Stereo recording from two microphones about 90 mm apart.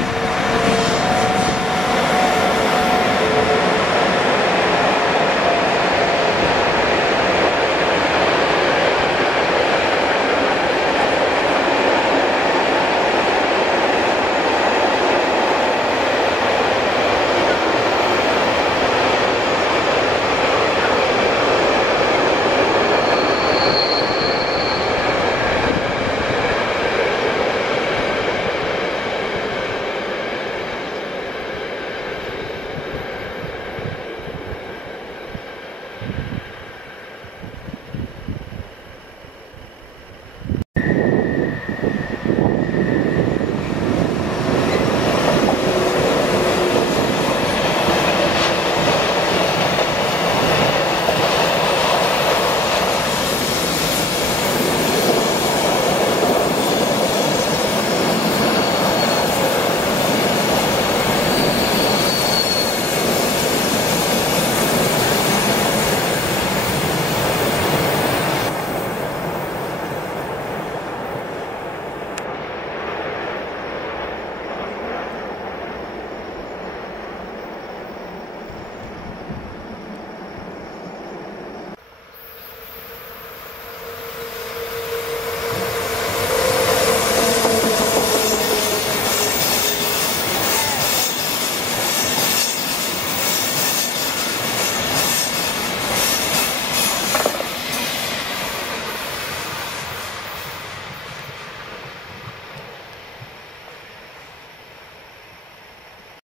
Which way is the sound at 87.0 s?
30° left (ahead or behind).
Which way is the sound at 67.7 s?
35° left (ahead or behind).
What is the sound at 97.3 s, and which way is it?
Train, 5° left (ahead or behind).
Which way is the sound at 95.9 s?
25° left (ahead or behind).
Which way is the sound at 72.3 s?
25° left (ahead or behind).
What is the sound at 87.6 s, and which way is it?
Train, 40° left (ahead or behind).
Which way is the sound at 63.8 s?
30° left (ahead or behind).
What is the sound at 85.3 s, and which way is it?
Vehicle, 5° left (ahead or behind).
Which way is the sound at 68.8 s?
35° left (ahead or behind).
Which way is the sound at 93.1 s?
25° left (ahead or behind).